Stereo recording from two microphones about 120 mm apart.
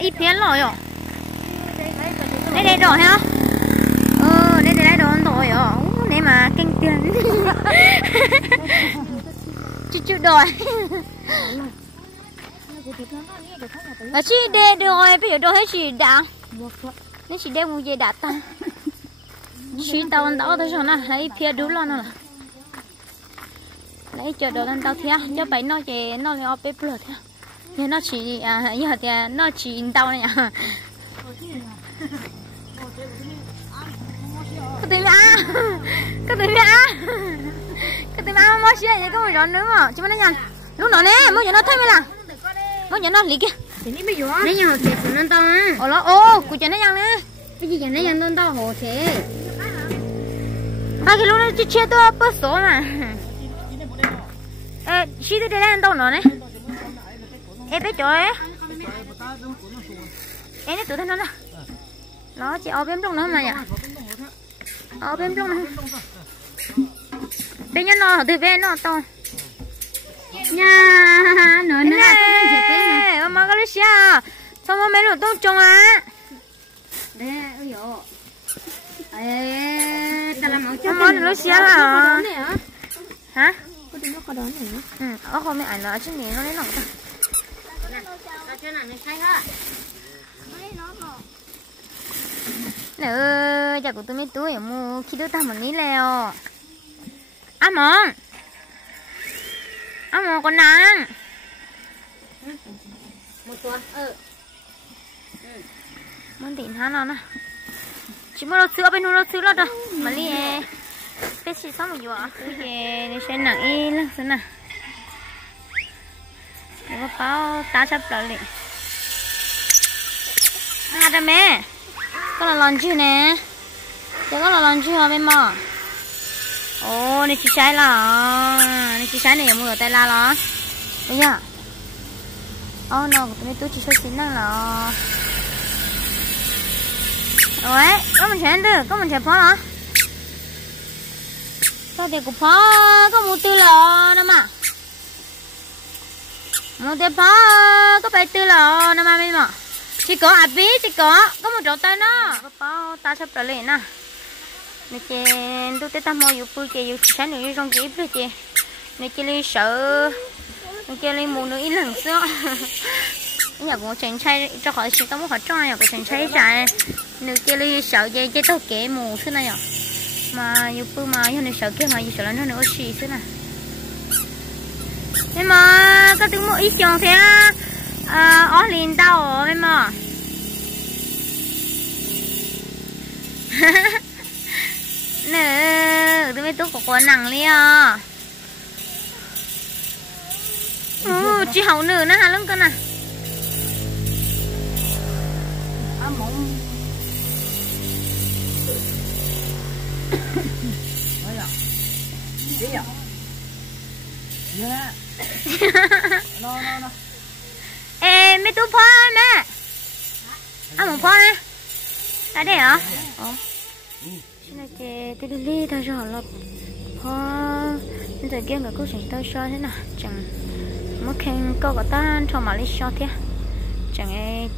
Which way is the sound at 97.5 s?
10° right (ahead or behind).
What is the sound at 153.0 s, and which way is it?
Speech, 15° right (ahead or behind).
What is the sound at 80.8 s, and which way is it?
Speech, 15° right (ahead or behind).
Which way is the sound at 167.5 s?
30° right (ahead or behind).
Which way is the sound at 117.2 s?
5° right (ahead or behind).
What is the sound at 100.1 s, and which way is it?
Speech, 15° right (ahead or behind).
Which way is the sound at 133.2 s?
30° right (ahead or behind).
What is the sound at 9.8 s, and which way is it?
Speech, 30° right (ahead or behind).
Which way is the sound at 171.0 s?
Centre (ahead or behind).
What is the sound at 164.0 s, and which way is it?
Speech, 25° right (ahead or behind).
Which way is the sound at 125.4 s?
30° right (ahead or behind).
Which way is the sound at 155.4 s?
20° right (ahead or behind).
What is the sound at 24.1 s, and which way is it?
A woman's voice, 40° right (ahead or behind).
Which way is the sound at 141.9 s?
35° right (ahead or behind).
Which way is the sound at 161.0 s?
15° right (ahead or behind).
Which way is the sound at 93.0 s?
30° right (ahead or behind).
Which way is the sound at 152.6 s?
Centre (ahead or behind).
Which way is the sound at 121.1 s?
20° right (ahead or behind).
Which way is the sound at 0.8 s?
55° right (ahead or behind).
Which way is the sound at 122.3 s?
25° right (ahead or behind).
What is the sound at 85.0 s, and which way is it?
Speech, 20° right (ahead or behind).